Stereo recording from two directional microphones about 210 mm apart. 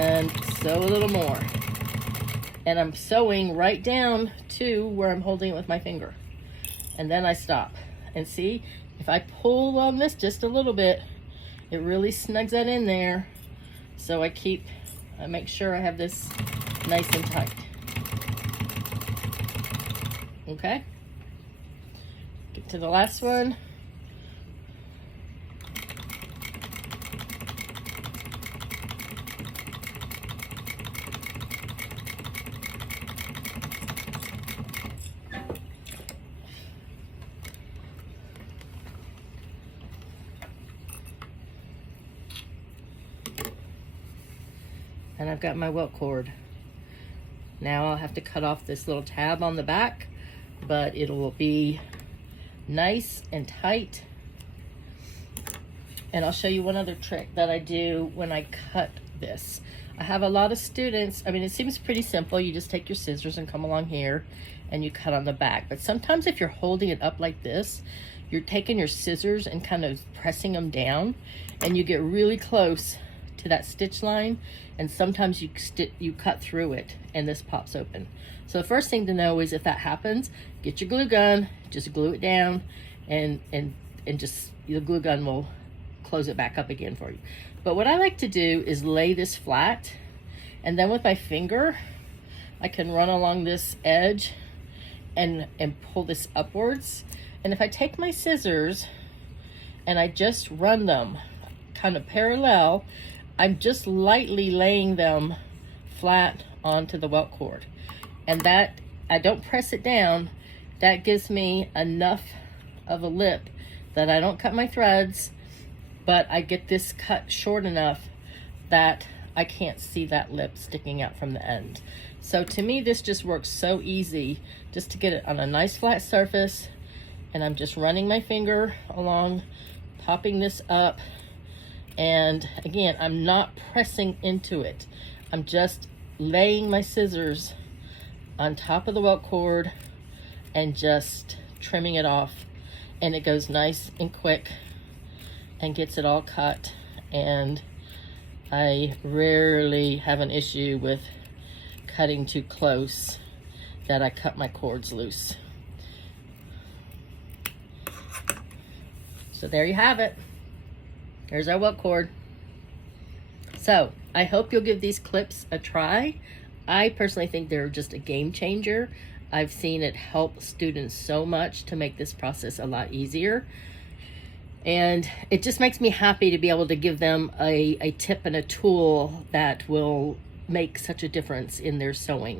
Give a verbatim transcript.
and sew a little more. And I'm sewing right down to where I'm holding it with my finger. And then I stop. And see, if I pull on this just a little bit, it really snugs that in there. So I keep, I make sure I have this nice and tight. Okay? Get to the last one. And I've got my welt cord. Now I'll have to cut off this little tab on the back, but it'll be nice and tight. And I'll show you one other trick that I do when I cut this. I have a lot of students, I mean, it seems pretty simple. You just take your scissors and come along here and you cut on the back. But sometimes if you're holding it up like this, you're taking your scissors and kind of pressing them down, and you get really close to that stitch line, and sometimes you st you cut through it and this pops open. So the first thing to know is if that happens, get your glue gun, just glue it down, and and and just the glue gun will close it back up again for you. But what I like to do is lay this flat, and then with my finger I can run along this edge and and pull this upwards. And if I take my scissors and I just run them kind of parallel, I'm just lightly laying them flat onto the welt cord. And that, I don't press it down, that gives me enough of a lip that I don't cut my threads, but I get this cut short enough that I can't see that lip sticking out from the end. So to me, this just works so easy, just to get it on a nice flat surface, and I'm just running my finger along, popping this up. And again, I'm not pressing into it. I'm just laying my scissors on top of the welt cord and just trimming it off. And it goes nice and quick and gets it all cut. And I rarely have an issue with cutting too close that I cut my cords loose. So there you have it. There's our welt cord. So I hope you'll give these clips a try. I personally think they're just a game changer. I've seen it help students so much to make this process a lot easier. And it just makes me happy to be able to give them a, a tip and a tool that will make such a difference in their sewing.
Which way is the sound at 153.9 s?
30° right (ahead or behind).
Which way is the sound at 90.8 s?
35° right (ahead or behind).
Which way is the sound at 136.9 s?
35° right (ahead or behind).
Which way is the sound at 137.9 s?
30° right (ahead or behind).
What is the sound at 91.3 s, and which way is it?
A woman's voice, 35° right (ahead or behind).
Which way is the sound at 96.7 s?
10° left (ahead or behind).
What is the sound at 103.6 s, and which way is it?
A woman's voice, 35° right (ahead or behind).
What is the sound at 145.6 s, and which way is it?
Speech, 30° right (ahead or behind).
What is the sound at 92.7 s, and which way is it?
A woman's voice, 35° right (ahead or behind).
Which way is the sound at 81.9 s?
40° right (ahead or behind).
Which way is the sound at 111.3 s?
35° right (ahead or behind).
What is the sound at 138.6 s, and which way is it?
Speech, 35° right (ahead or behind).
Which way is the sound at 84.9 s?
40° right (ahead or behind).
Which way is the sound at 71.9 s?
35° right (ahead or behind).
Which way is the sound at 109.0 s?
35° right (ahead or behind).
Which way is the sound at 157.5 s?
10° left (ahead or behind).